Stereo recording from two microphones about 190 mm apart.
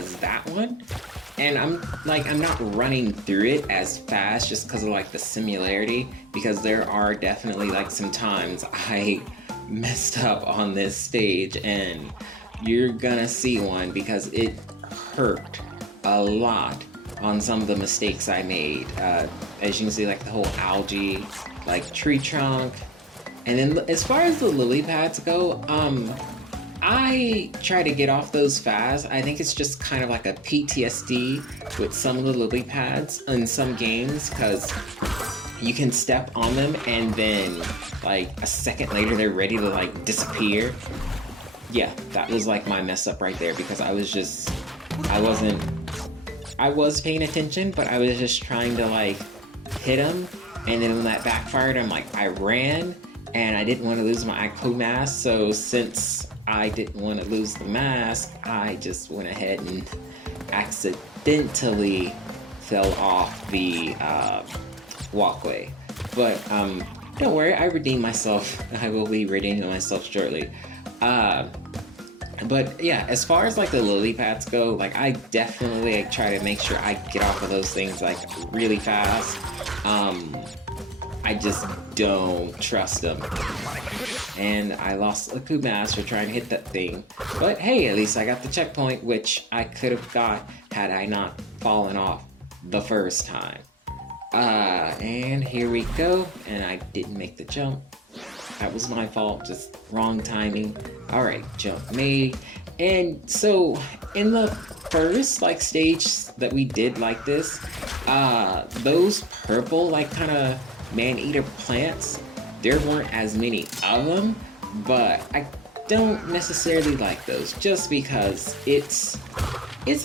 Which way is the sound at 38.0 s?
40° right (ahead or behind).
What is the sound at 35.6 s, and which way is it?
Speech, 40° right (ahead or behind).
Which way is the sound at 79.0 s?
Centre (ahead or behind).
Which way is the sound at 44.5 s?
Centre (ahead or behind).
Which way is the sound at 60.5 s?
40° right (ahead or behind).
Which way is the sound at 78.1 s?
Centre (ahead or behind).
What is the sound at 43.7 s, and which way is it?
Speech, 40° right (ahead or behind).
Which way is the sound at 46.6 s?
40° right (ahead or behind).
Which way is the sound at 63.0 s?
40° right (ahead or behind).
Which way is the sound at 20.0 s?
45° right (ahead or behind).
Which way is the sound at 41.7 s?
40° right (ahead or behind).